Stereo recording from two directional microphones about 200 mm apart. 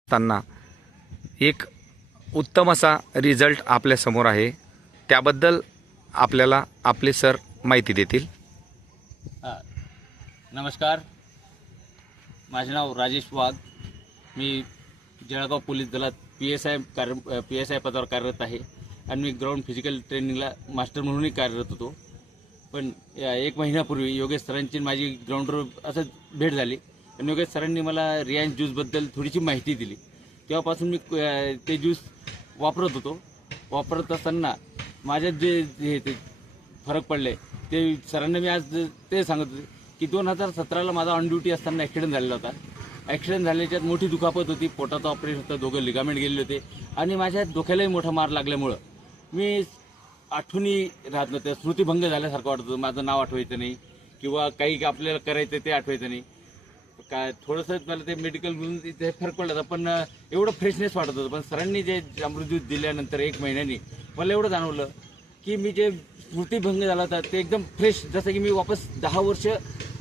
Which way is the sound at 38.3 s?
30° left (ahead or behind).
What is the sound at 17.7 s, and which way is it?
Speech, centre (ahead or behind).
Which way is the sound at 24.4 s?
30° left (ahead or behind).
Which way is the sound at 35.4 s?
30° left (ahead or behind).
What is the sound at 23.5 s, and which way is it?
A man's voice, centre (ahead or behind).